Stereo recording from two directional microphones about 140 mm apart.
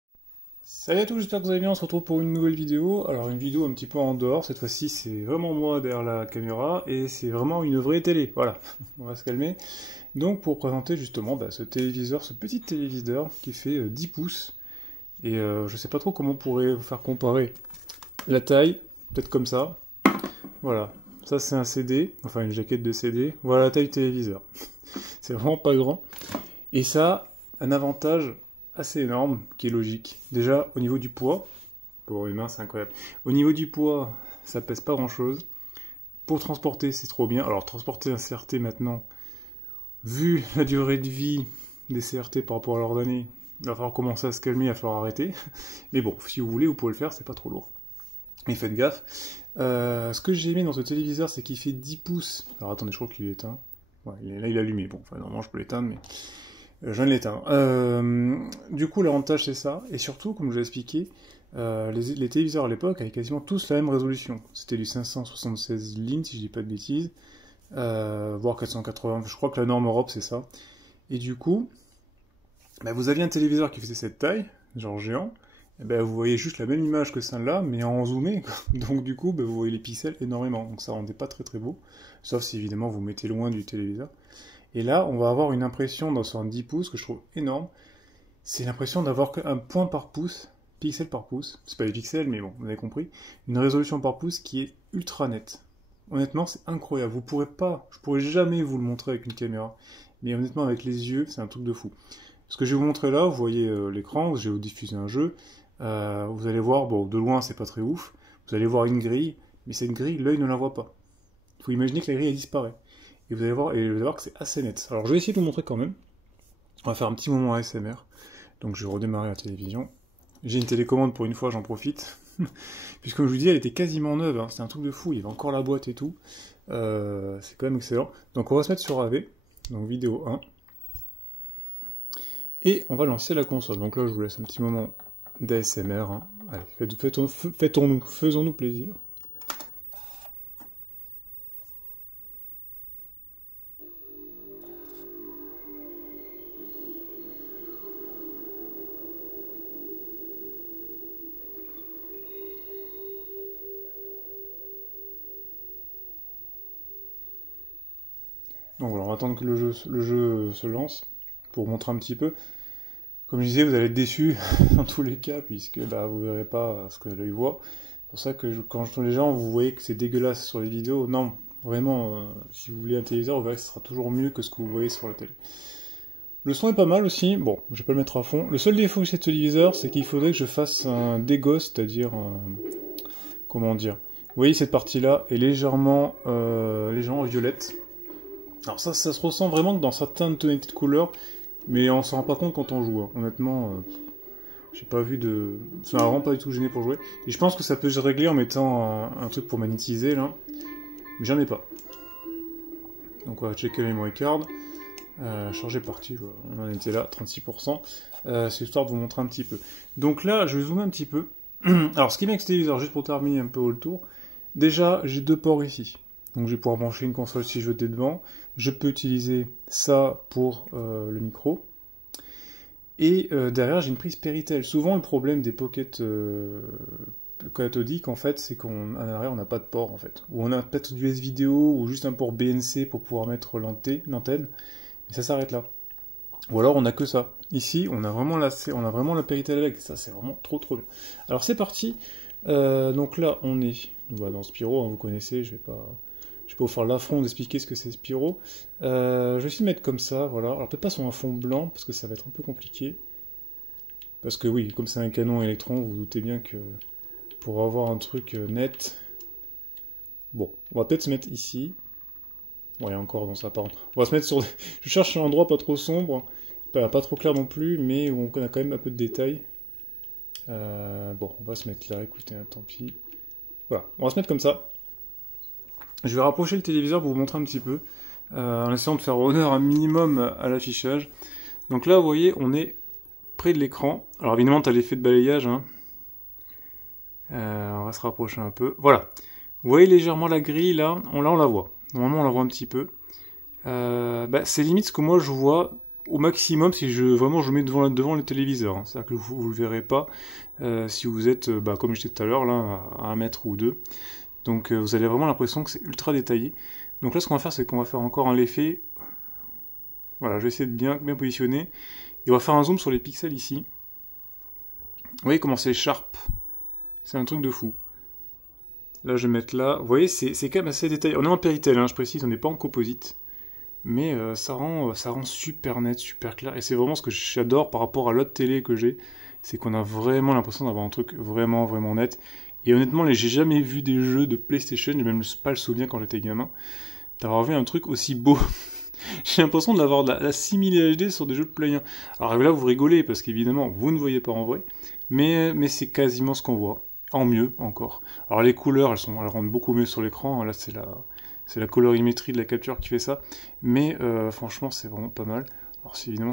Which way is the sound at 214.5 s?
20° right (ahead or behind).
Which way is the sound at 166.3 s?
30° right (ahead or behind).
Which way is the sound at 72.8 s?
25° right (ahead or behind).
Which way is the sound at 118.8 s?
30° right (ahead or behind).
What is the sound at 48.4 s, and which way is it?
Speech, 20° right (ahead or behind).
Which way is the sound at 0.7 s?
30° right (ahead or behind).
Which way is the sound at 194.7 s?
20° right (ahead or behind).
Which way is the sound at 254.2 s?
45° right (ahead or behind).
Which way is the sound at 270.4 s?
45° right (ahead or behind).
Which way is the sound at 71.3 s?
30° right (ahead or behind).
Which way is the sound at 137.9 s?
40° right (ahead or behind).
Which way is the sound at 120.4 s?
25° right (ahead or behind).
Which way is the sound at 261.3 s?
45° right (ahead or behind).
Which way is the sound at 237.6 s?
25° right (ahead or behind).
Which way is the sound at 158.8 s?
35° right (ahead or behind).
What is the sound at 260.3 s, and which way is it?
Speech, 45° right (ahead or behind).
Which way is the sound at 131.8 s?
30° right (ahead or behind).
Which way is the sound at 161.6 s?
30° right (ahead or behind).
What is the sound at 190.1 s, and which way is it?
Speech, 35° right (ahead or behind).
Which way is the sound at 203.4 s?
30° right (ahead or behind).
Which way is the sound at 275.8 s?
30° right (ahead or behind).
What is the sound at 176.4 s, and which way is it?
Speech, 35° right (ahead or behind).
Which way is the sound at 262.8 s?
45° right (ahead or behind).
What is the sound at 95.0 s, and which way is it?
Speech, 30° right (ahead or behind).